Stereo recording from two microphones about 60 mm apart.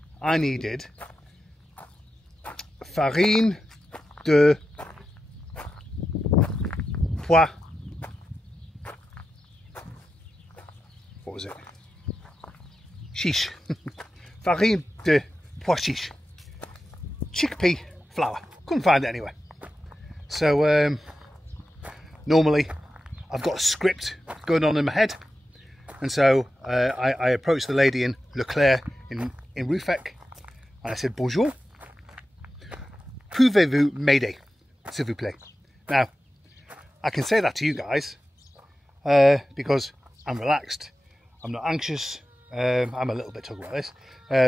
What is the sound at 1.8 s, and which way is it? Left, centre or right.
Walk, left.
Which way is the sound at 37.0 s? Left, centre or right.
Centre.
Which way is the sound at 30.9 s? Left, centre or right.
Centre.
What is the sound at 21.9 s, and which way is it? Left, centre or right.
Walk, centre.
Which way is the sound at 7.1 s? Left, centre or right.
Centre.